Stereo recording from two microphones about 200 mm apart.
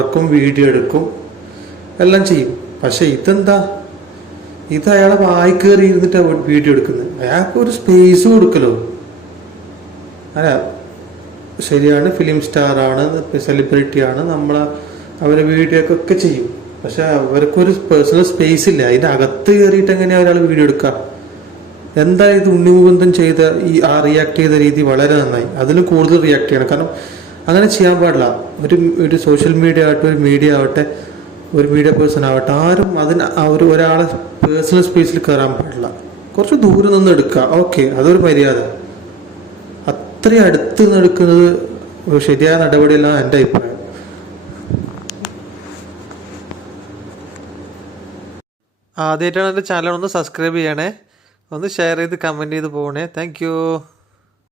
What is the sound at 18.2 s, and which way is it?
Speech, 50° right (ahead or behind).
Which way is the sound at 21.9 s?
55° right (ahead or behind).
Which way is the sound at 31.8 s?
55° right (ahead or behind).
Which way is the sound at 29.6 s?
55° right (ahead or behind).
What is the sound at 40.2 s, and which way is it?
Speech, 60° right (ahead or behind).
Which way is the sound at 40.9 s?
50° right (ahead or behind).